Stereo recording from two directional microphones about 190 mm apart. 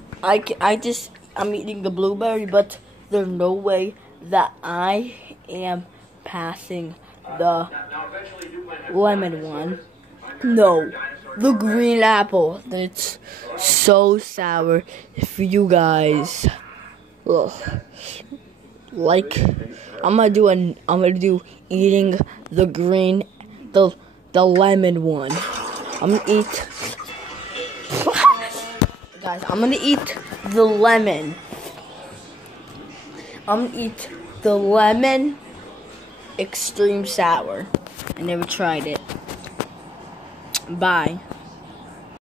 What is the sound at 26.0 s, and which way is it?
Speech, 35° right (ahead or behind).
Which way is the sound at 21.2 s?
40° right (ahead or behind).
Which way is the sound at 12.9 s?
50° right (ahead or behind).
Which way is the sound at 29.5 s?
5° left (ahead or behind).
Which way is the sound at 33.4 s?
10° left (ahead or behind).